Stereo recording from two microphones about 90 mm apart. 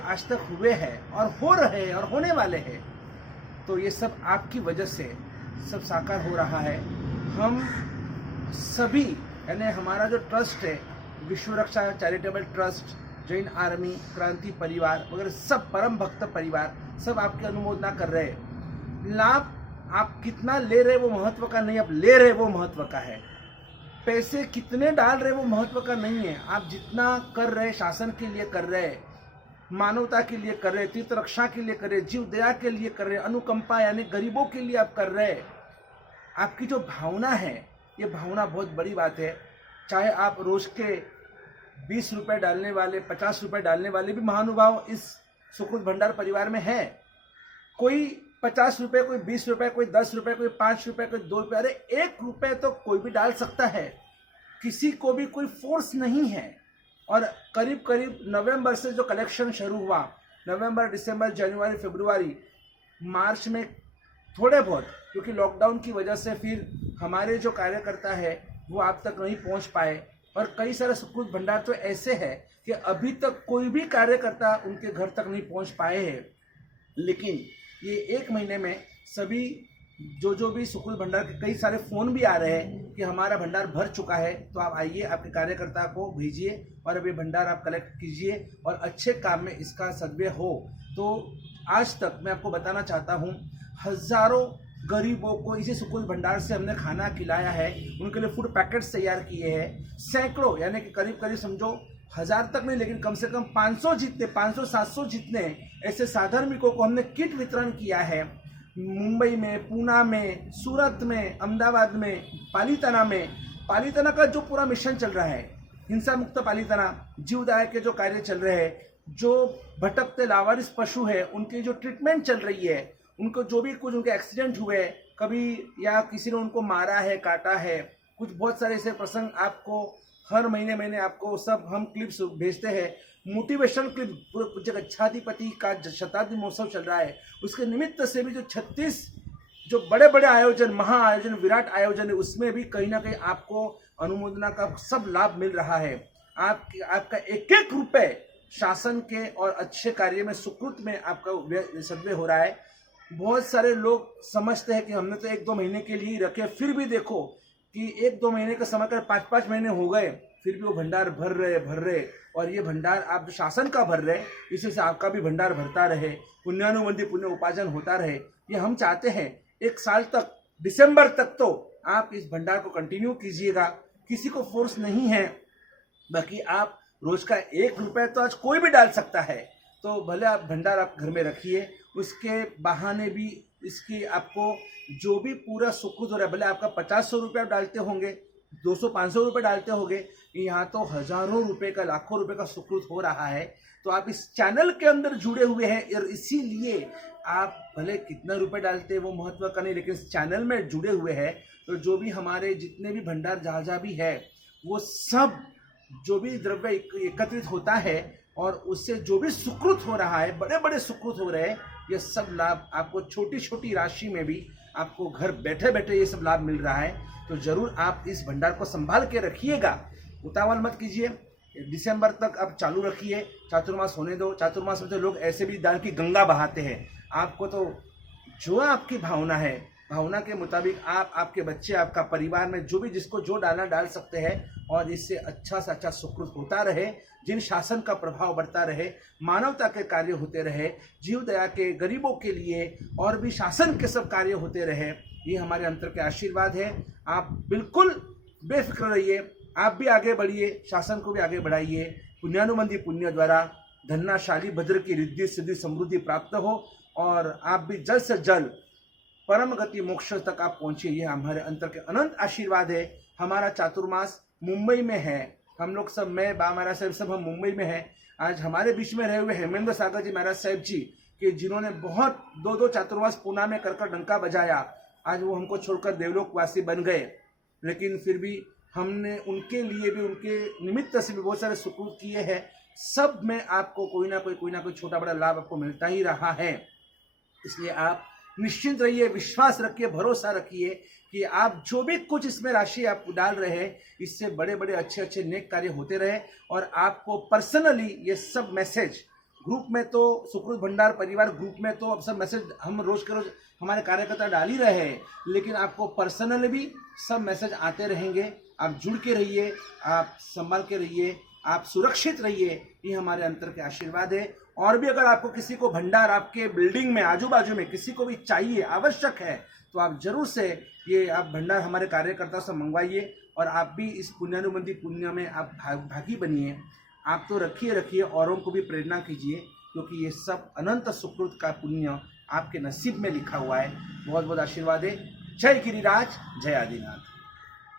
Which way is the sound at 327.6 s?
20° right (ahead or behind).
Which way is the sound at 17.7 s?
15° right (ahead or behind).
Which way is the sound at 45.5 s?
20° right (ahead or behind).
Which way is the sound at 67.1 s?
25° right (ahead or behind).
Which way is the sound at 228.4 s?
15° right (ahead or behind).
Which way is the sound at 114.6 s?
35° right (ahead or behind).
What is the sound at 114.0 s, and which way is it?
Speech, 20° right (ahead or behind).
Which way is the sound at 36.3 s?
15° right (ahead or behind).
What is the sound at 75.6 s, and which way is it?
Speech, 20° right (ahead or behind).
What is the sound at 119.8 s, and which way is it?
Speech, 20° right (ahead or behind).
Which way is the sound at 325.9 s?
20° right (ahead or behind).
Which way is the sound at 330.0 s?
15° right (ahead or behind).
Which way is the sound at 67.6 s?
25° right (ahead or behind).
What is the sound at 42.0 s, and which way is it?
A man's voice, 15° right (ahead or behind).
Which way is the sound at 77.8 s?
25° right (ahead or behind).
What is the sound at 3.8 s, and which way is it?
A man's voice, 20° right (ahead or behind).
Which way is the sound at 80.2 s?
25° right (ahead or behind).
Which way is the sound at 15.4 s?
15° right (ahead or behind).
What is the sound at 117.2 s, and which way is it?
Speech, 25° right (ahead or behind).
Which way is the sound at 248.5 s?
25° right (ahead or behind).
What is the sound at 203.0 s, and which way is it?
Speech, 20° right (ahead or behind).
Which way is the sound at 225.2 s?
20° right (ahead or behind).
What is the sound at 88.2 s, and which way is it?
Speech, 30° right (ahead or behind).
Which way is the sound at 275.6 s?
25° right (ahead or behind).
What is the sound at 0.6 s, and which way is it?
A man's voice, 15° right (ahead or behind).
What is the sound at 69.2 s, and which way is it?
A man's voice, 20° right (ahead or behind).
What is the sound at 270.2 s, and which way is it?
Speech, 25° right (ahead or behind).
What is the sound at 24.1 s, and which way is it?
A man's voice, 15° right (ahead or behind).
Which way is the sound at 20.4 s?
15° right (ahead or behind).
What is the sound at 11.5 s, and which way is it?
A man's voice, 15° right (ahead or behind).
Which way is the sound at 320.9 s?
25° right (ahead or behind).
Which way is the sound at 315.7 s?
25° right (ahead or behind).